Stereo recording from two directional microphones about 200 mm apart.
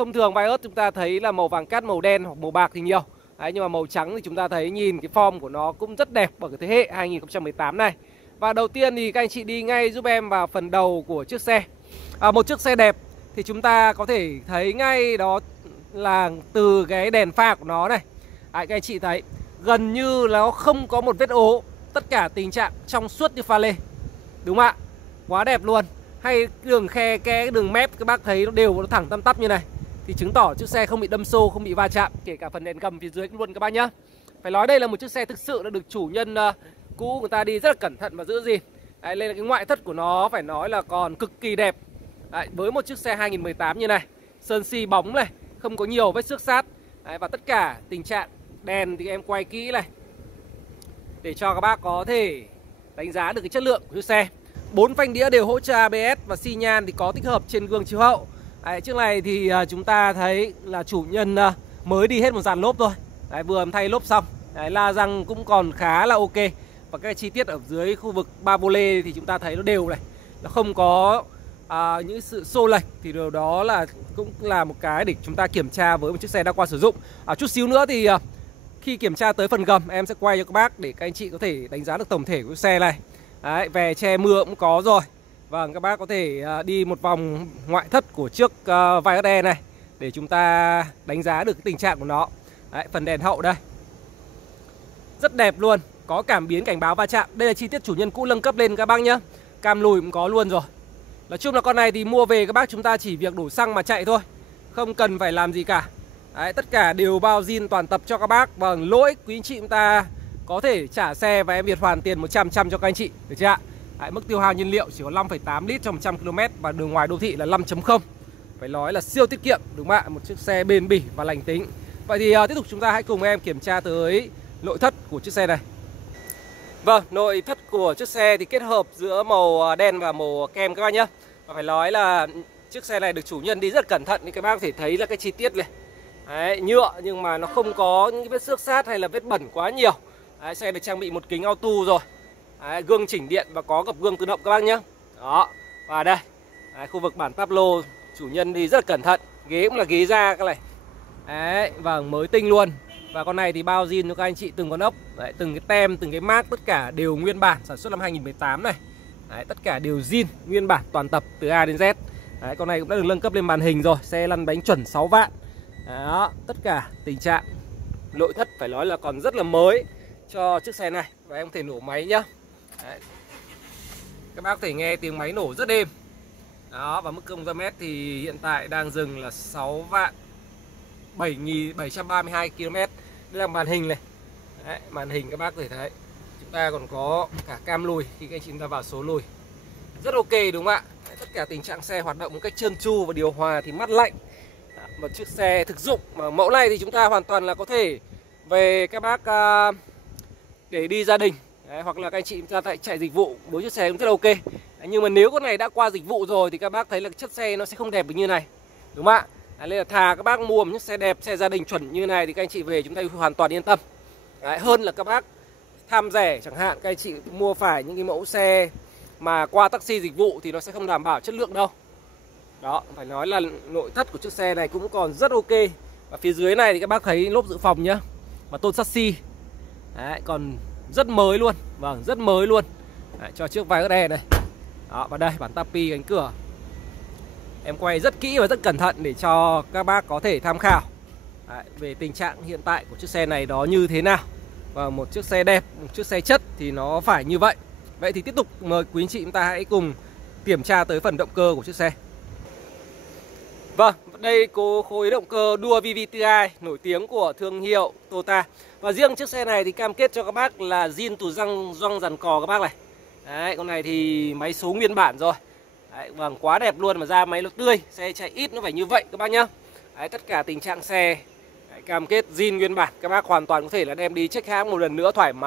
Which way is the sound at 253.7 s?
5° left (ahead or behind).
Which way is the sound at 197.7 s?
5° left (ahead or behind).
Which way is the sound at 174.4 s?
Centre (ahead or behind).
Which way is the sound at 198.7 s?
Centre (ahead or behind).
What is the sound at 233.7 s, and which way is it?
Speech, 15° left (ahead or behind).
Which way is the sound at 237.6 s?
Centre (ahead or behind).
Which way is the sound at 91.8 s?
Centre (ahead or behind).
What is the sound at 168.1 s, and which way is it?
Speech, 15° right (ahead or behind).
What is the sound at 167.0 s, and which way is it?
Speech, centre (ahead or behind).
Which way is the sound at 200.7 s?
5° right (ahead or behind).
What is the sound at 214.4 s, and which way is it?
Speech, 15° right (ahead or behind).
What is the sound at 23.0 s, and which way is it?
Speech, 5° right (ahead or behind).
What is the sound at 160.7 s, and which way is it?
Speech, 5° left (ahead or behind).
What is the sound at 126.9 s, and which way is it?
Speech, 5° right (ahead or behind).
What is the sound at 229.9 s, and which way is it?
Speech, 5° left (ahead or behind).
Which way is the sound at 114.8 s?
5° right (ahead or behind).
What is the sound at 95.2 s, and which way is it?
Speech, 5° right (ahead or behind).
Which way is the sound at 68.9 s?
5° left (ahead or behind).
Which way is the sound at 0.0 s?
Centre (ahead or behind).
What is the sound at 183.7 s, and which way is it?
A man's voice, 15° left (ahead or behind).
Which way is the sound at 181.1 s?
5° right (ahead or behind).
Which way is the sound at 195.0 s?
5° right (ahead or behind).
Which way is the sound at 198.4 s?
15° right (ahead or behind).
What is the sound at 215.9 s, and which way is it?
Speech, 10° left (ahead or behind).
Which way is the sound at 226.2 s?
Centre (ahead or behind).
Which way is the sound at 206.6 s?
Centre (ahead or behind).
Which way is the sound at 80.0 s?
15° right (ahead or behind).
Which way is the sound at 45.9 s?
5° left (ahead or behind).